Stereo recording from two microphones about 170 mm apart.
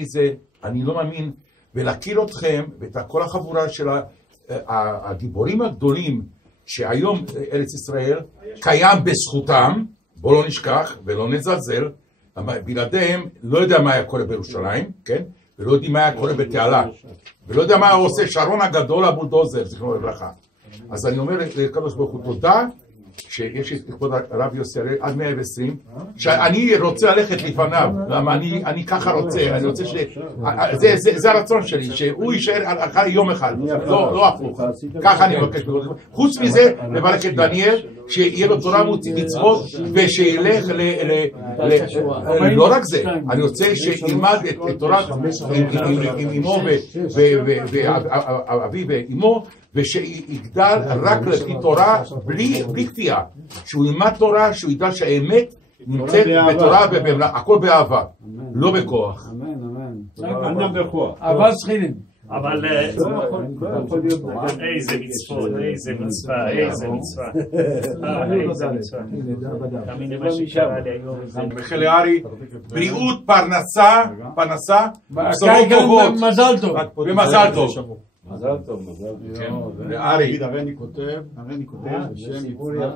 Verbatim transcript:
זה, אני לא מאמין, ולהכיר אתכם ואת כל החבורה של הגיבורים הגדולים שהיום ארץ ישראל קיים בזכותם, בוא לא נשכח ולא נזלזל, בלעדיהם לא יודע מה היה קורה בירושלים, כן? ולא יודעים מה היה קורה בתעלה, ולא יודע מה עושה שרון הגדול הבולדוזר, זכרונו לברכה. אז אני אומר לקדוש ברוך הוא תודה, שיש את כבוד הרב יוסי הראל עד מאה ועשרים, שאני רוצה ללכת לפניו, למה אני, אני ככה רוצה, אני רוצה ש... זה, זה, זה הרצון שלי, שהוא יישאר אחר יום אחד, לא, לא הפוך, ככה אני מבקש. חוץ מזה, לברך את דניאל, שיהיה לו תורה ומצוות, ושילך ל... לא רק זה, אני רוצה שילמד את תורת עם אמו ואבי ואמו, ושיגדל רק לפי תורה, בלי כפייה. שהוא ילמד תורה, שהוא ידע שהאמת נמצאת בתורה, הכל באהבה, לא בכוח. אמן בכוח. אבל שכינים. אבל איזה מצוות, איזה מצווה, איזה מצווה. איזה מצווה. תאמיני מה שקרה לי היום. בחיל הארי, בריאות, פרנסה, פרנסה, בשורות טובות. מזל טוב. ומזל טוב. מזל טוב, מזל טוב. הרי אני כותב, הרי אני כותב,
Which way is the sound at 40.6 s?
20° left (ahead or behind).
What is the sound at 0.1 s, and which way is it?
A man's voice, 20° left (ahead or behind).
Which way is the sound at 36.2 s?
20° left (ahead or behind).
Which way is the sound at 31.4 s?
20° left (ahead or behind).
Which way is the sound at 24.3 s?
20° left (ahead or behind).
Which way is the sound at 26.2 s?
20° left (ahead or behind).